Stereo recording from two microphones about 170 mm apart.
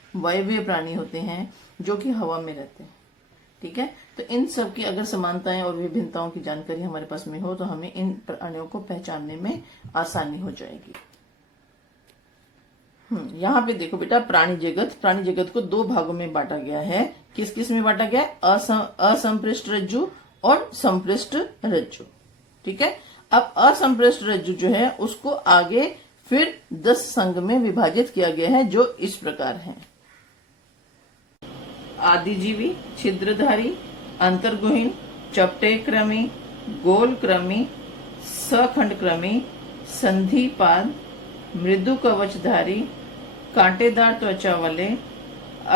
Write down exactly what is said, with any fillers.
वायवीय प्राणी होते हैं जो कि हवा में रहते हैं। ठीक है, तो इन सब की अगर समानताएं और विभिन्नताओं की जानकारी हमारे पास में हो तो हमें इन प्राणियों को पहचानने में आसानी हो जाएगी। हम्म यहाँ पे देखो बेटा, प्राणी जगत प्राणी जगत को दो भागों में बांटा गया है। किस किस में बांटा गया है? असंपृष्ट रज्जु और संपृष्ट रज्जु। ठीक है, अब असंपृष्ट रज्जु जो है उसको आगे फिर दस संघ में विभाजित किया गया है, जो इस प्रकार है। आदिजीवी, छिद्रधारी, अंतर्गुहीन, चपटे क्रमी, गोल क्रमी, सखंड क्रमी, संधिपाद, मृदु कवचधारी, कांटेदार त्वचा वाले,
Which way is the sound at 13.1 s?
25° left (ahead or behind).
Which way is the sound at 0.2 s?
25° left (ahead or behind).